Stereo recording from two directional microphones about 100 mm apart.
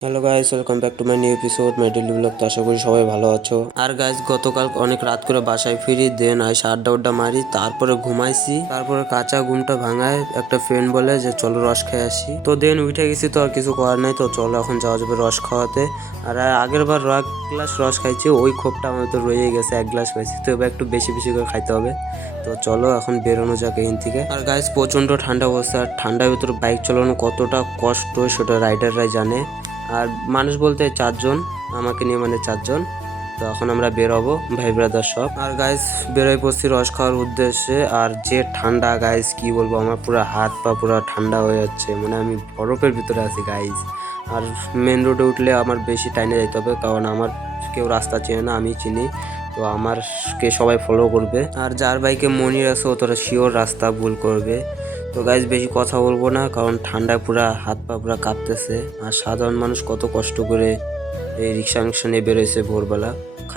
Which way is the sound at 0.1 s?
65° right (ahead or behind).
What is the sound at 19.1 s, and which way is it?
Speech, 20° right (ahead or behind).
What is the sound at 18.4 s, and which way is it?
Speech, 10° right (ahead or behind).